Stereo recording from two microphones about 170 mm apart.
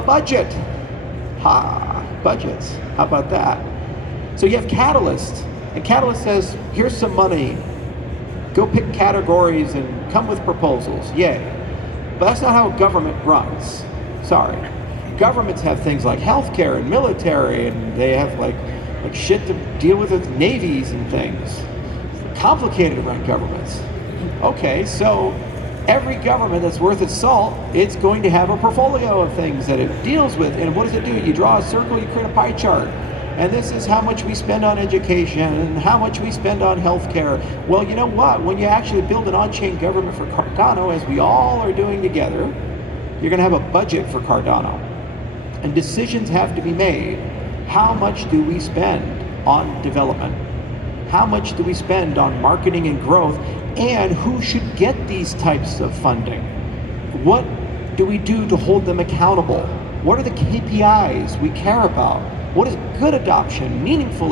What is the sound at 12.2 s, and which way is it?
Speech, 55° right (ahead or behind).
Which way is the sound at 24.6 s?
55° right (ahead or behind).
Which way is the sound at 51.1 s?
55° right (ahead or behind).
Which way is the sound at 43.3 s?
60° right (ahead or behind).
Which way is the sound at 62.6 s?
55° right (ahead or behind).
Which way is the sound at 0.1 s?
55° right (ahead or behind).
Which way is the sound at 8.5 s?
55° right (ahead or behind).